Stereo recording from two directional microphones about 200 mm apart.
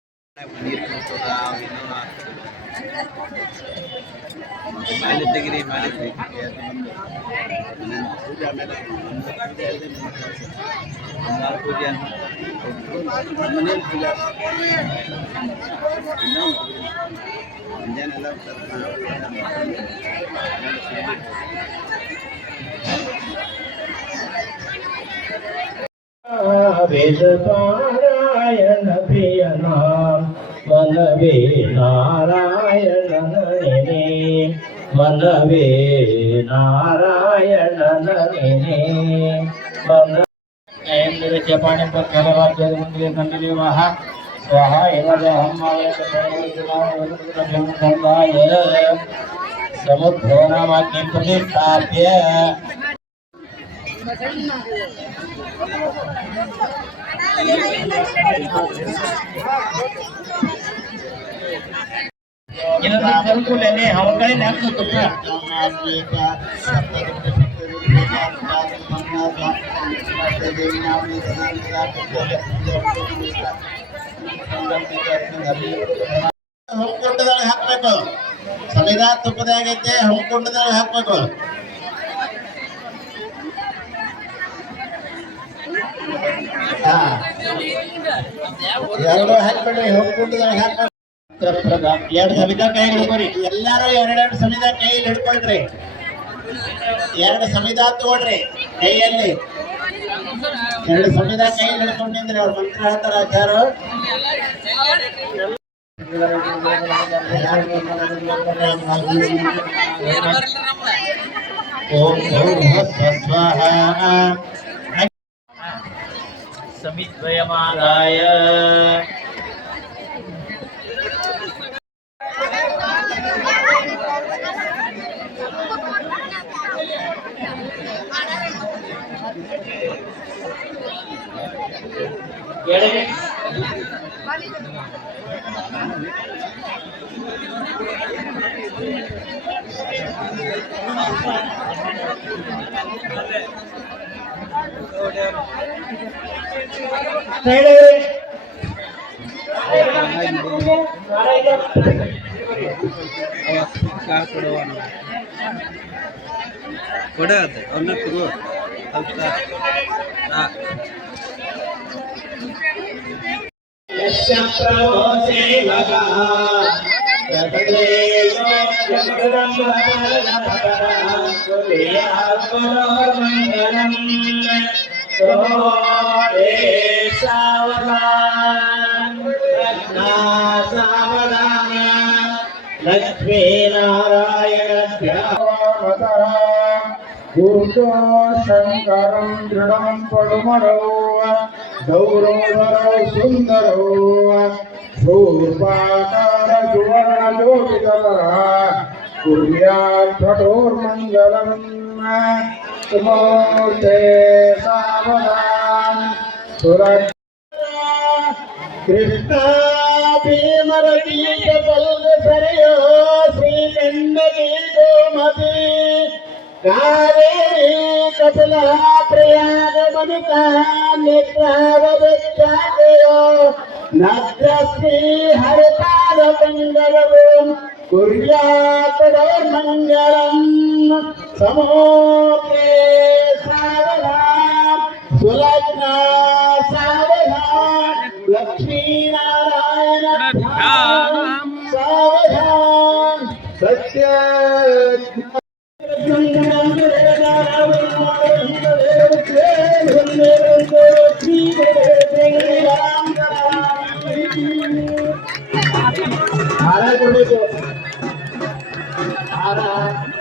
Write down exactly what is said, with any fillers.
ತೆಗಿರಿ ಮಾಡಿದ್ರಿ ಪೂಜೆ ಆಮೇಲೆ ಪೂಜೆ ಮನೇಲಿ ಪೂಜೆ ಮುಂಜಾನೆಲ್ಲ ವೇದ ಪಾರಾಯಣ ಪ್ರಿಯನ ಮನವೇ ನಾರಾಯಣ ನೆನೆ ಮನವೇ ನಾರಾಯಣ ನೆನೆ ಮನ ऐन्द्रस्य पाणिपत घरराज्य मंदिर खंडनी महा स्वाहा एवं हमारे समुद्रनामाग्नि प्रतिष्ठाप्य को लेने हम कहीं नाम तो दुखा ಹಮ್ಕೊಂಡದಲ್ಲಿ ಹಾಕಬೇಕು ಸಮಿದ ತುಪ್ಪದಾಗೈತೆ ಹಮ್ಕೊಂಡದಲ್ಲಿ ಹಾಕಬೇಕು ಎರಡು ಹಾಕ್ಬಿಡ್ರಿ ಹಮ್ಕೊಂಡದಲ್ಲಿ ಹಾಕಬೇಕು ಎರಡು ಸಮಿದ ಕೈ ಹಿಡ್ಕೊರಿ ಎಲ್ಲಾರು ಎರಡೆರಡು ಸಮಿದ ಕೈ ಹಿಡ್ಕೊಳ್ರಿ ಎರಡು ಸಮಿದ ತಗೊಳ್ರಿ ಕೈಯಲ್ಲಿ ಎರಡು ಸಮಿದ ಕೈ ಹಿಡ್ಕೊಂಡಿದ್ರೆ ಅವ್ರ ಮಂತ್ರ ಹೇಳ್ತಾರ ಆಚಾರ ಓಂ ಸ್ವಾಹ ಸಮಿದ್ವಯಮಾದಾಯ ಕೊಡತ್ತೆ ಅವನ್ನ ತಗೋ ಹೌದಾ ಹಾ ಯಸ್ಯ ಪ್ರಭೋ ಸೇವಕ ತದೇಯೋ ಜಗದಂ ಭರನಪರಂ ಕುಲಿಯಾಪುರಮಂಗಲಂ ಸೋದೇ ಸಾವಧಾನ ರತ್ನಾ ಸಾವಧಾನ ಲಕ್ಷ್ಮೀ ನಾರಾಯಣ ಕೂರ್ಚೋ ಶಂಕರಂ ದೃಢಂ ಪಡುಮರೌ ಗೌರವರೌ ಸುಂದರೌ ಶೂರ್ಪಾಕಾರ ಸುವರ್ಣ ಜೋತಿಕರ ಕುರ್ಯಾತ್ ಕಠೋರ್ಮಂಗಲಂ ತುಮೂರ್ತೆ ಸಾವಧಾನ ಕೃಷ್ಣ ಭೀಮರತಿ ಬಲ್ಗ ಸರೆಯೋ ಶ್ರೀಗಂಧಿ ಗೋಮತಿ ಕಾವೇರಿ ಕಪಿಲ ಪ್ರಯಾಗ ಮನುಕ ನೇತ್ರಾವೃತ್ತಾದಯೋ ನದ್ರಶ್ರೀ ಹರಿಪಾದ ಮಂಗಲವು ಕುರ್ಯಾತ್ಮಂಗಲಂ ಸಮೋಕೆ ಸಾವಧಾನ ಸುಲಗ್ನ ಸಾವಧಾನ ಲಕ್ಷ್ಮೀನಾರಾಯಣ ಸಾವಧಾನ ಸತ್ಯ ಹಾರ ಕೊಡಬೇಕು ಹಾರ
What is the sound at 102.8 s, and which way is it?
A man's voice, 15° right (ahead or behind).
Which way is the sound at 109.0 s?
10° right (ahead or behind).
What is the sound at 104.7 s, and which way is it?
Speech, 25° left (ahead or behind).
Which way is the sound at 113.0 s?
35° right (ahead or behind).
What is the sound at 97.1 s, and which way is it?
A man's voice, 25° right (ahead or behind).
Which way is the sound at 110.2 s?
20° right (ahead or behind).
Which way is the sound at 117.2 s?
15° left (ahead or behind).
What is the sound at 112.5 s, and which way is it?
A man's voice, 15° right (ahead or behind).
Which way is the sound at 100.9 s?
20° right (ahead or behind).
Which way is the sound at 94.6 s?
25° right (ahead or behind).